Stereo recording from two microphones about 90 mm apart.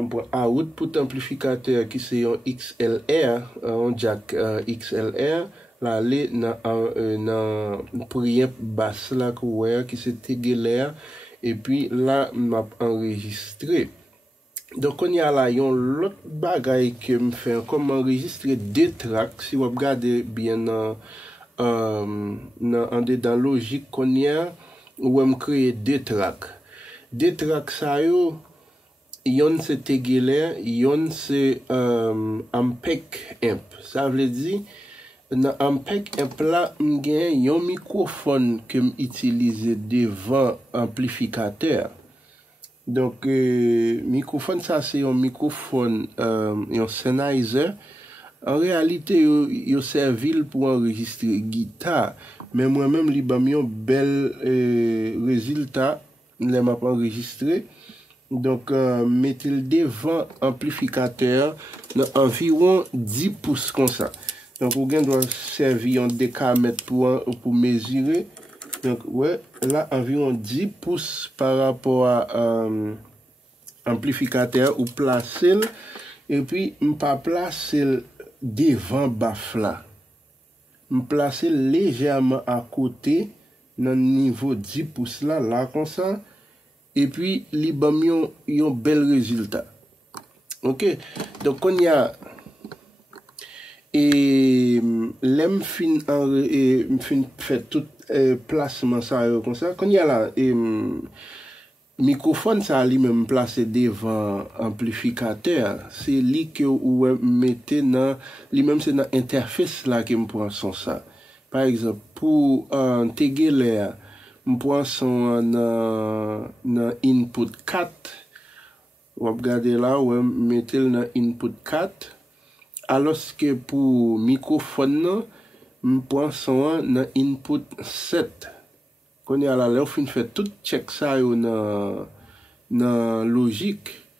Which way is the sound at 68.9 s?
5° right (ahead or behind).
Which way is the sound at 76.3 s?
10° right (ahead or behind).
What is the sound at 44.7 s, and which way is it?
Speech, 15° right (ahead or behind).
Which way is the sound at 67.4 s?
15° right (ahead or behind).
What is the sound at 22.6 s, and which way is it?
Speech, 15° right (ahead or behind).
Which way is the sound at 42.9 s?
15° right (ahead or behind).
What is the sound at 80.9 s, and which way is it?
Speech, 15° right (ahead or behind).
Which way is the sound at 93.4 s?
10° right (ahead or behind).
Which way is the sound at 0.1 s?
10° right (ahead or behind).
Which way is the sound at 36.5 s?
10° right (ahead or behind).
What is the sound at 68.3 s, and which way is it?
Typing, 10° left (ahead or behind).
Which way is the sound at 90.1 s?
5° right (ahead or behind).